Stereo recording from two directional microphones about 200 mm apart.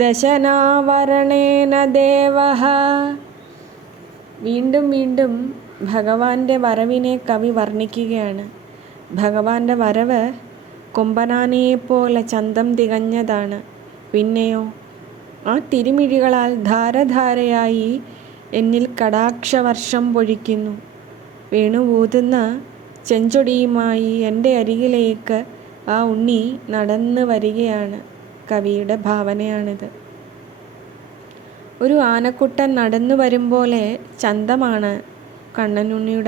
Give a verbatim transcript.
ദശനാവരണേന ദേവഃ. വീണ്ടും വീണ്ടും ഭഗവാന്റെ വരവിനെ കവി വർണ്ണിക്കുകയാണ്. ഭഗവാന്റെ വരവ് കൊമ്പനാനയെപ്പോലെ ചന്തം തികഞ്ഞതാണ്. പിന്നെയോ ആ തിരുമിഴികളാൽ ധാരധാരയായി എന്നിൽ കടാക്ഷവർഷം പൊഴിക്കുന്നു. വേണുവൂതുന്ന ചെഞ്ചൊടിയുമായി എൻ്റെ അരികിലേക്ക് ആ ഉണ്ണി നടന്നു വരികയാണ്. കവിയുടെ ഭാവനയാണിത്. ഒരു ആനക്കുട്ടൻ നടന്നു വരും പോലെ ചന്തമാണ് കണ്ണനുണ്ണിയുടെ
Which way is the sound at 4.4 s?
25° right (ahead or behind).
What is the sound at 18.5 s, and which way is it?
A woman's voice, 35° right (ahead or behind).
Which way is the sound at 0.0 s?
35° right (ahead or behind).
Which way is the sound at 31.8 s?
35° right (ahead or behind).